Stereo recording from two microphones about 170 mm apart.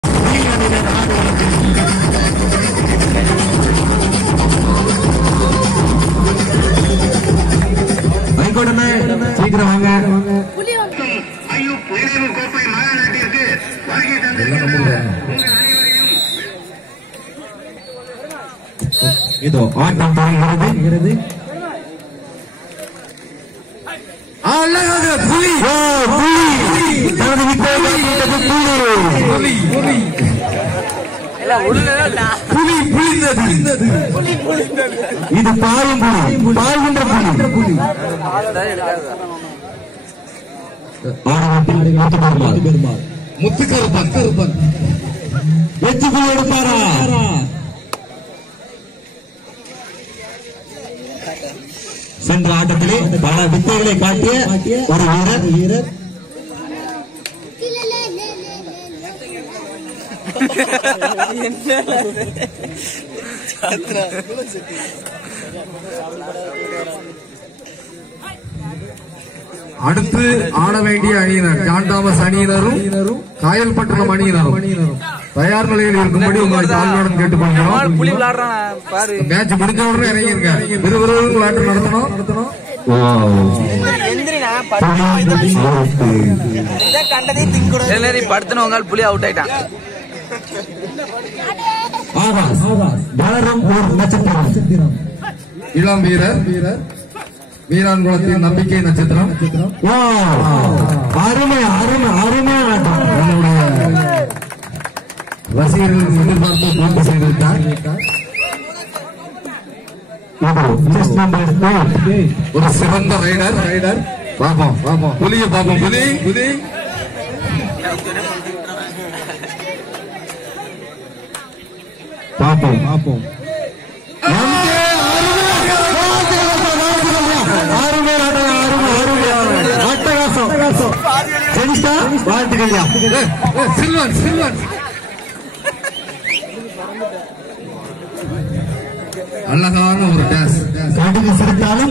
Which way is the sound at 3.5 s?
35° left (ahead or behind).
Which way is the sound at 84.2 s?
10° right (ahead or behind).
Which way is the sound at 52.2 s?
45° left (ahead or behind).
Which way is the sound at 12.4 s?
20° left (ahead or behind).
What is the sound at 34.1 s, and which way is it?
Speech, 30° right (ahead or behind).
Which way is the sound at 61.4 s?
35° right (ahead or behind).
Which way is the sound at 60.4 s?
5° left (ahead or behind).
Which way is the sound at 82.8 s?
5° right (ahead or behind).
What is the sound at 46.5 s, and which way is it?
Speech, 45° left (ahead or behind).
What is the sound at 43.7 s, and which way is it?
Speech, 50° left (ahead or behind).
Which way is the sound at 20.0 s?
10° right (ahead or behind).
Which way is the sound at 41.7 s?
30° left (ahead or behind).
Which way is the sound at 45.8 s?
35° left (ahead or behind).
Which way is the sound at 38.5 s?
10° right (ahead or behind).